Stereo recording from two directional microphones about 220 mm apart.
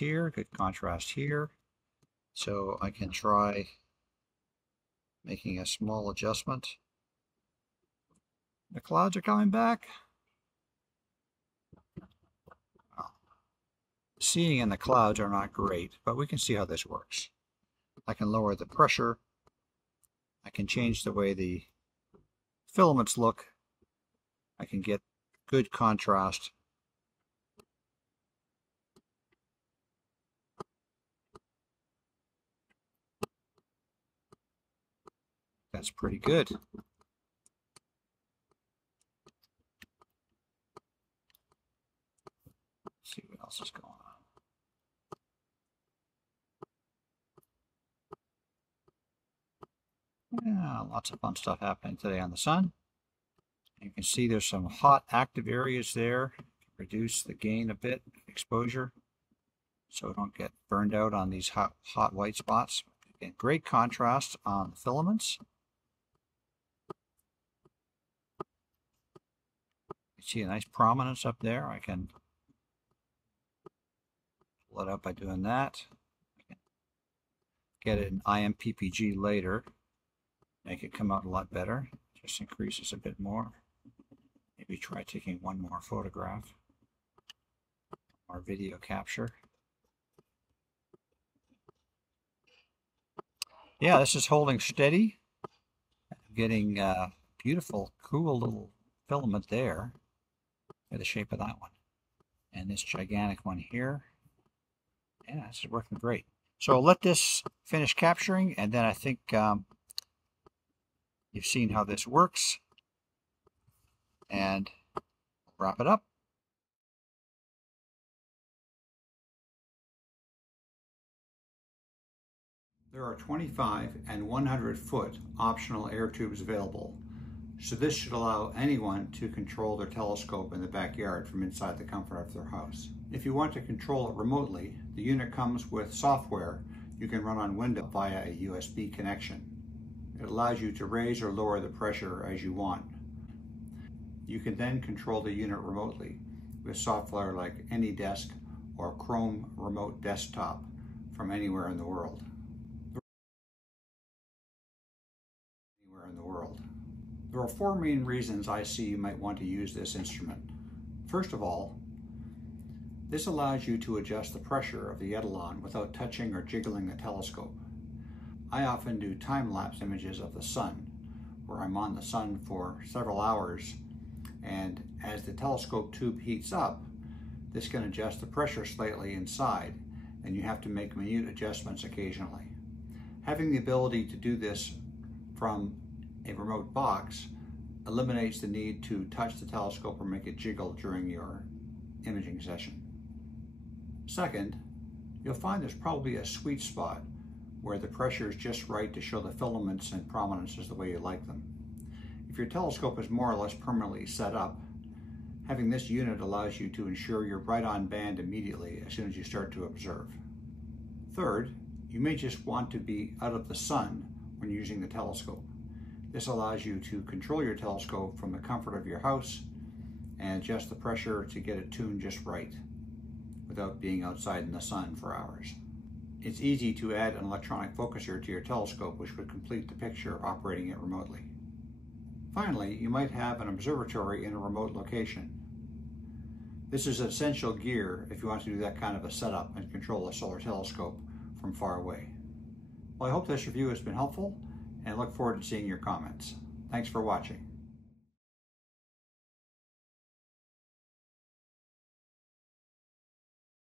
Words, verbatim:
here, good contrast here. So I can try making a small adjustment. The clouds are coming back. Well, seeing in the clouds are not great, but we can see how this works. I can lower the pressure. I can change the way the filaments look. I can get good contrast. That's pretty good. Let's see what else is going on. Yeah, lots of fun stuff happening today on the sun. You can see there's some hot active areas there. Reduce the gain a bit, exposure, so we don't get burned out on these hot, hot white spots. Again, great contrast on the filaments. You see a nice prominence up there. I can pull it up by doing that. I can get it in I M P P G later. Make it come out a lot better. Just increases a bit more. Maybe try taking one more photograph or video capture. Yeah, this is holding steady. Getting uh, beautiful, cool little filament there. Look at the shape of that one. And this gigantic one here. Yeah, this is working great. So I'll let this finish capturing, and then I think um, you've seen how this works. And wrap it up. There are twenty-five and one hundred foot optional air tubes available, so this should allow anyone to control their telescope in the backyard from inside the comfort of their house. If you want to control it remotely, the unit comes with software you can run on Windows via a U S B connection. It allows you to raise or lower the pressure as you want. You can then control the unit remotely with software like AnyDesk or Chrome Remote Desktop from anywhere in the world. Anywhere in the world. There are four main reasons I see you might want to use this instrument. First of all, this allows you to adjust the pressure of the Etalon without touching or jiggling the telescope. I often do time-lapse images of the sun, where I'm on the sun for several hours, and as the telescope tube heats up, this can adjust the pressure slightly inside, and you have to make minute adjustments occasionally. Having the ability to do this from a remote box eliminates the need to touch the telescope or make it jiggle during your imaging session. Second, you'll find there's probably a sweet spot where the pressure is just right to show the filaments and prominences the way you like them. If your telescope is more or less permanently set up, having this unit allows you to ensure you're right on band immediately as soon as you start to observe. Third, you may just want to be out of the sun when using the telescope. This allows you to control your telescope from the comfort of your house and adjust the pressure to get it tuned just right without being outside in the sun for hours. It's easy to add an electronic focuser to your telescope, which would complete the picture operating it remotely. Finally, you might have an observatory in a remote location. This is essential gear if you want to do that kind of a setup and control a solar telescope from far away. Well, I hope this review has been helpful, and I look forward to seeing your comments. Thanks for watching.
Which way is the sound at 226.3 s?
5° left (ahead or behind).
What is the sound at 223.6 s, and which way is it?
Speech, 5° left (ahead or behind).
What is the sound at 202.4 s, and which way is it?
Speech, centre (ahead or behind).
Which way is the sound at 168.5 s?
Centre (ahead or behind).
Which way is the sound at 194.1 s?
Centre (ahead or behind).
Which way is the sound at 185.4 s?
5° left (ahead or behind).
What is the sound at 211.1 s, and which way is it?
Speech, centre (ahead or behind).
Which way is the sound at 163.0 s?
5° left (ahead or behind).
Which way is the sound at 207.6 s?
Centre (ahead or behind).